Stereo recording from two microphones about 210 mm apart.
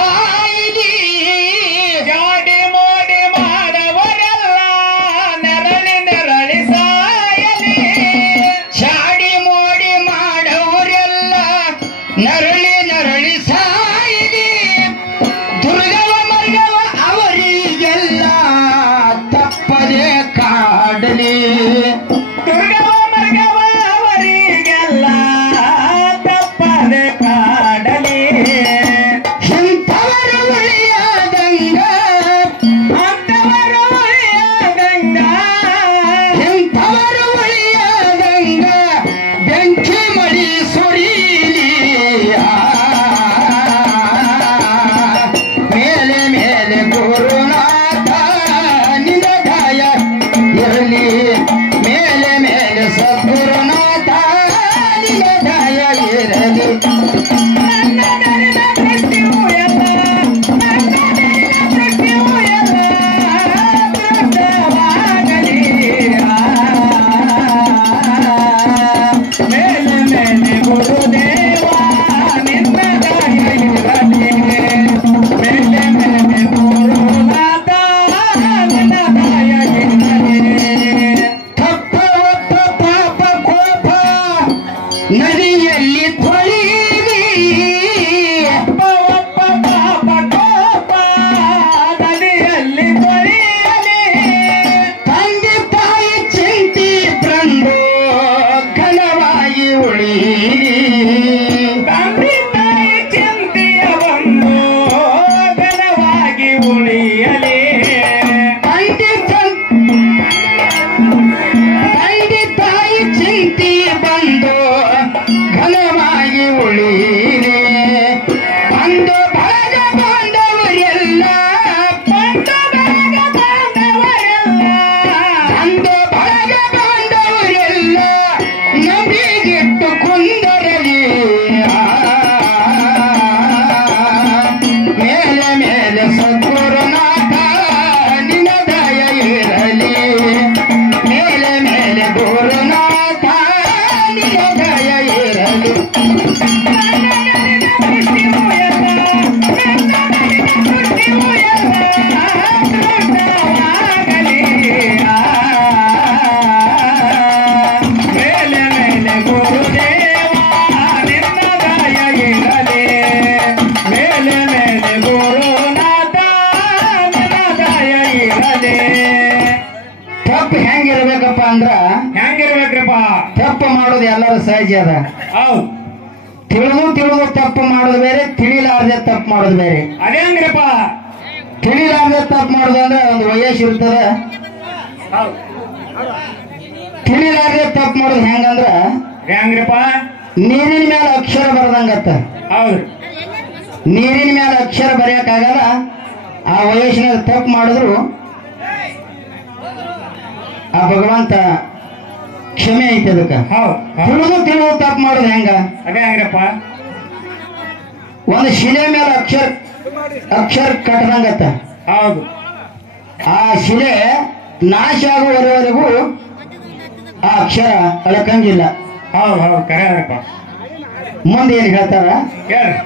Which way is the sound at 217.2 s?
40° left (ahead or behind).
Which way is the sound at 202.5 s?
40° left (ahead or behind).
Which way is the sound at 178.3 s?
40° left (ahead or behind).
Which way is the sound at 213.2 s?
40° left (ahead or behind).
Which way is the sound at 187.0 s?
45° left (ahead or behind).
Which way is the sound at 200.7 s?
40° left (ahead or behind).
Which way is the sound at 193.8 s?
45° left (ahead or behind).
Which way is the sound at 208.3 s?
40° left (ahead or behind).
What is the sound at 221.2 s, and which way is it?
Speech, 40° left (ahead or behind).